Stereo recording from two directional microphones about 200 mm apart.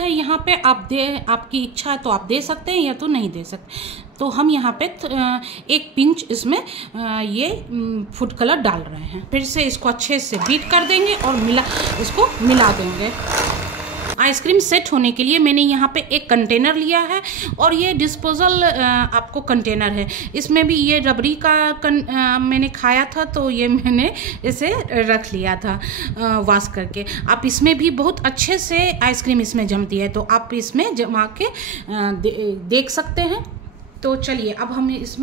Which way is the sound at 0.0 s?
30° right (ahead or behind).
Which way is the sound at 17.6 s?
40° right (ahead or behind).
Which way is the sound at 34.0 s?
50° right (ahead or behind).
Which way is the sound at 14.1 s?
40° right (ahead or behind).